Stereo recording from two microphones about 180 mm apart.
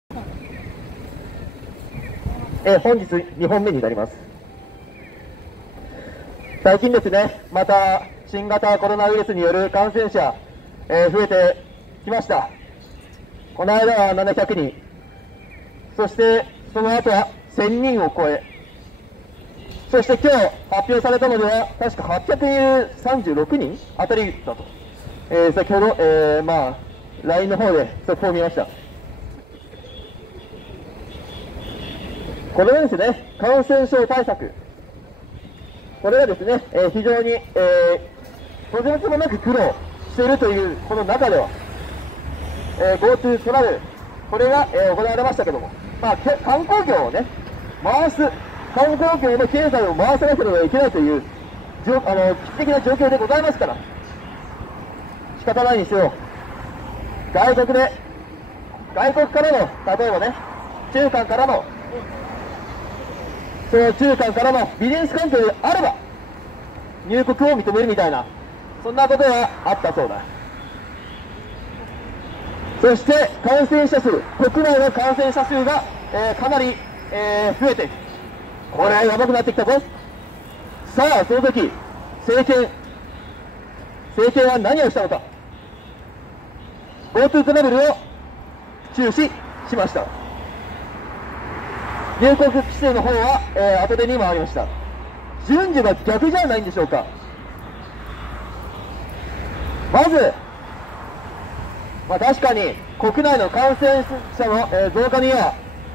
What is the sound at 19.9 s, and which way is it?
A man's voice, 25° left (ahead or behind).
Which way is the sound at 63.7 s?
20° left (ahead or behind).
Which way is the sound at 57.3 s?
25° left (ahead or behind).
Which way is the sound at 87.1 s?
20° left (ahead or behind).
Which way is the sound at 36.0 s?
20° left (ahead or behind).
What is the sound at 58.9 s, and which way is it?
Speech, 20° left (ahead or behind).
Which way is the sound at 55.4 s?
20° left (ahead or behind).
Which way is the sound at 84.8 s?
25° left (ahead or behind).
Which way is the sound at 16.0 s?
25° left (ahead or behind).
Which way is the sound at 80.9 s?
20° left (ahead or behind).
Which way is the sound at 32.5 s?
25° left (ahead or behind).